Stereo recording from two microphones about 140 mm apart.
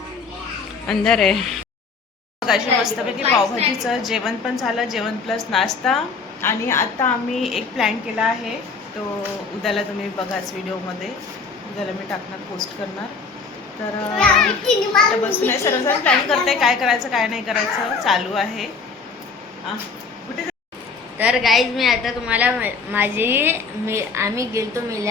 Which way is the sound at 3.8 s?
Centre (ahead or behind).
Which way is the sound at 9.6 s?
Centre (ahead or behind).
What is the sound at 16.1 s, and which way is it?
A woman's voice, centre (ahead or behind).